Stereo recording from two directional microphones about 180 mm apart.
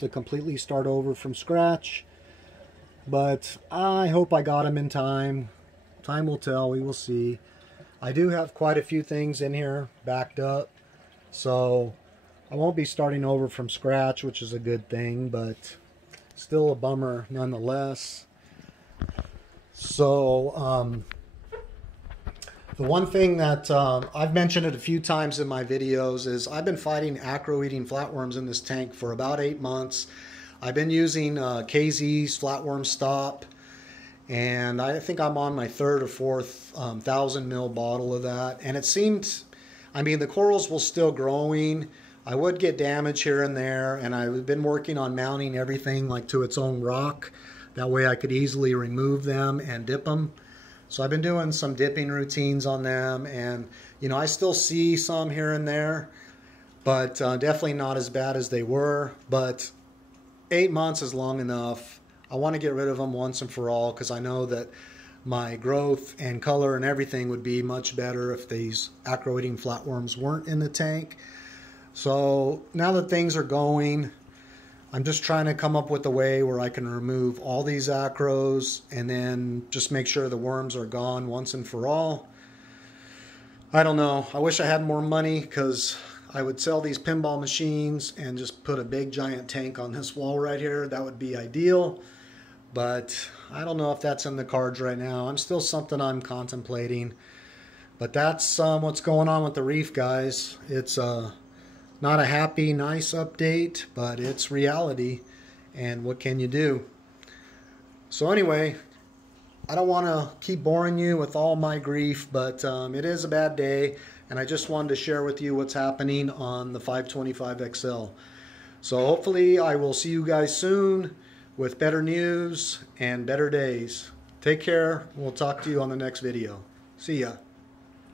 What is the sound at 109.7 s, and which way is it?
Speech, 20° right (ahead or behind).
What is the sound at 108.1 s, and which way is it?
Speech, 5° right (ahead or behind).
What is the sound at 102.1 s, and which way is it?
Speech, 5° right (ahead or behind).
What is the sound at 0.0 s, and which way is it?
Speech, 15° right (ahead or behind).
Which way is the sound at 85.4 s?
5° right (ahead or behind).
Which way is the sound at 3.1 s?
10° right (ahead or behind).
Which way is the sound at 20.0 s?
10° right (ahead or behind).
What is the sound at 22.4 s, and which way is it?
Speech, 5° right (ahead or behind).